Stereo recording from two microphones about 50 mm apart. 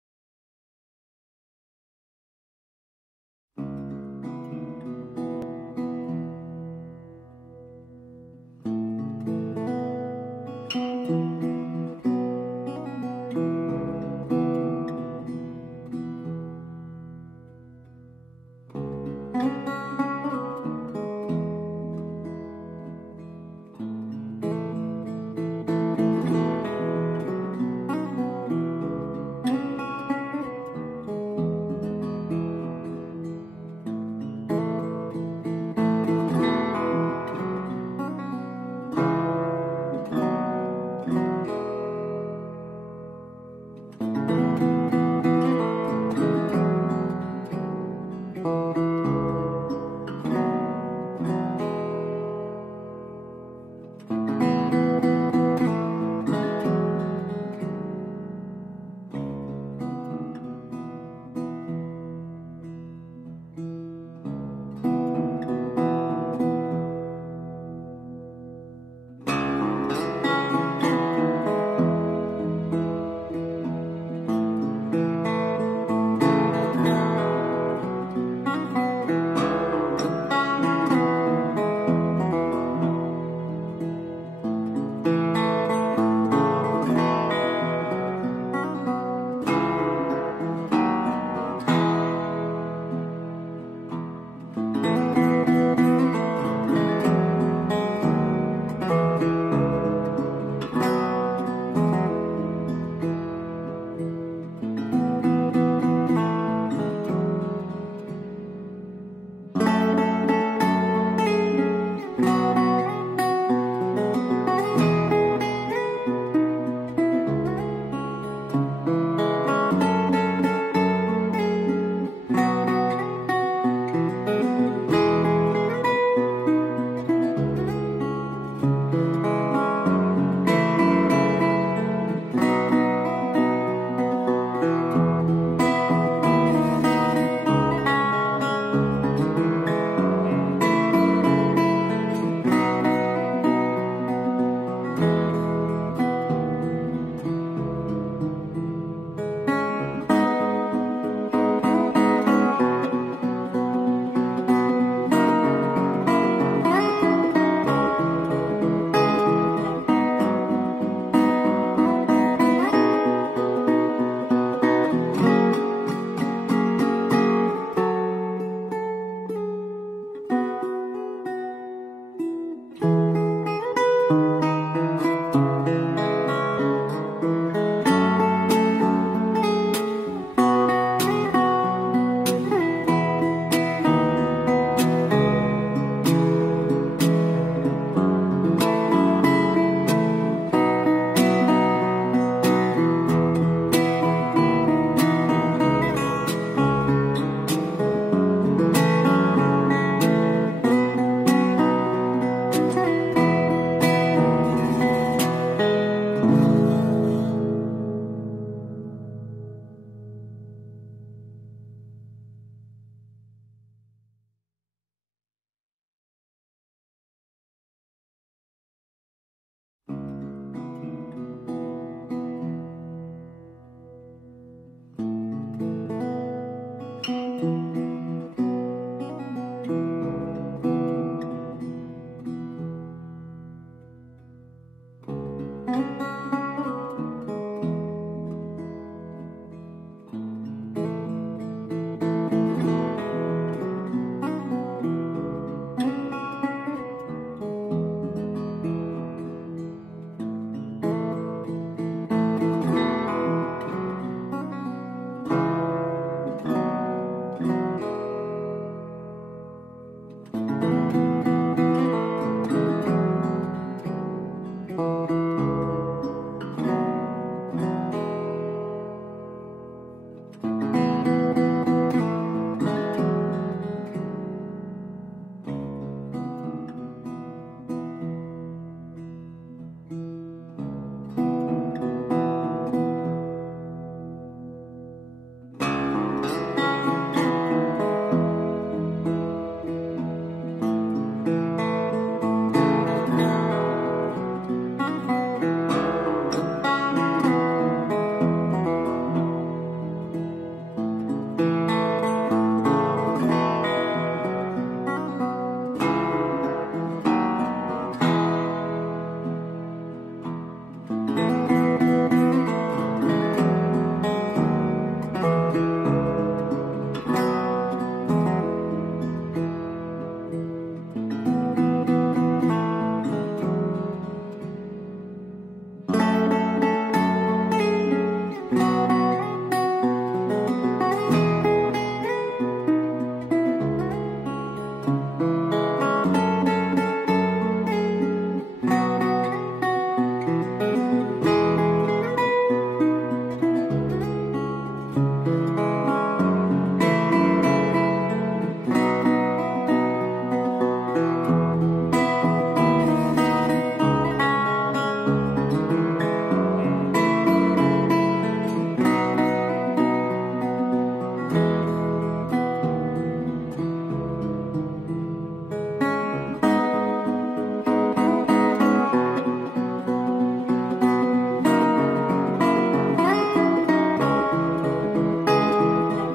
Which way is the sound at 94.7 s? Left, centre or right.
Left.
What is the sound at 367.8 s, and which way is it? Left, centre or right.
Music, left.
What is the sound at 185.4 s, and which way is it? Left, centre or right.
Music, left.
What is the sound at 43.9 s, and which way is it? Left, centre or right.
Music, left.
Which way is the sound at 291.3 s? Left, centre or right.
Left.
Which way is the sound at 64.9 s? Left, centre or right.
Left.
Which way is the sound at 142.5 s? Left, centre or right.
Left.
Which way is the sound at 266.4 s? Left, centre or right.
Left.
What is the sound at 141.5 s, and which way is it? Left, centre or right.
Music, left.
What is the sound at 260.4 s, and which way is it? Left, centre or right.
Music, left.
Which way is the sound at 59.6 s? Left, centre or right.
Left.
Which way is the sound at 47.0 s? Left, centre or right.
Left.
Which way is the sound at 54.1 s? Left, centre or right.
Left.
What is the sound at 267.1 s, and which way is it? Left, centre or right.
Music, left.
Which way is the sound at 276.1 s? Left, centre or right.
Left.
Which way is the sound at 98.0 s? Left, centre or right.
Left.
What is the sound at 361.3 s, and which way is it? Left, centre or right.
Music, left.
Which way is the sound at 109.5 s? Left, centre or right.
Left.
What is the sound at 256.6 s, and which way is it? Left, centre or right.
Guitar, left.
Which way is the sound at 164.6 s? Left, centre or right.
Left.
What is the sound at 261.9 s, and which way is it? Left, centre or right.
Music, left.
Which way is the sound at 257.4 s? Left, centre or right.
Left.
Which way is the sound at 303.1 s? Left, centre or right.
Left.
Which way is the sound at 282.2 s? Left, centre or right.
Left.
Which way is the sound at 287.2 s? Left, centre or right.
Left.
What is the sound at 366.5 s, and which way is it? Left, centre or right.
Music, left.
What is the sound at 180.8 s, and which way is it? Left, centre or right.
Music, left.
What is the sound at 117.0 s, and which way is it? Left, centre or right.
Music, left.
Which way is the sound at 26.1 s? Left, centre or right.
Left.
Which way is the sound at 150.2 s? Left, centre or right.
Left.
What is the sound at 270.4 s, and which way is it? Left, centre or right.
Music, left.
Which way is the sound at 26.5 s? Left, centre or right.
Left.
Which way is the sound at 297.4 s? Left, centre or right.
Left.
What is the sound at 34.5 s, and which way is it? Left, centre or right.
Music, left.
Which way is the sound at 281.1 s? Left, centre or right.
Left.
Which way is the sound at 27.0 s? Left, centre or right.
Left.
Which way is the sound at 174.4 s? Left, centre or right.
Left.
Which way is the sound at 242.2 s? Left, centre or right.
Left.